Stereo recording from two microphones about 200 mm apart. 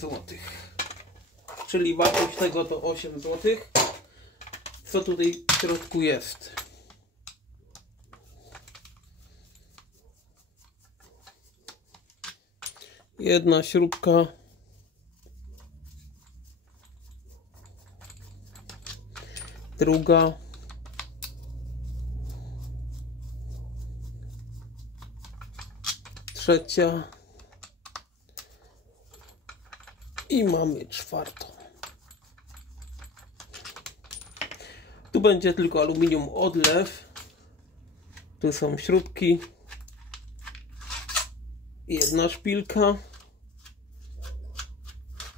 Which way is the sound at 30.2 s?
55° left (ahead or behind).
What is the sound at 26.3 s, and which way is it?
Speech, 55° left (ahead or behind).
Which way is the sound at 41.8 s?
55° left (ahead or behind).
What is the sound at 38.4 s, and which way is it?
Speech, 55° left (ahead or behind).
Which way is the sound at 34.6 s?
55° left (ahead or behind).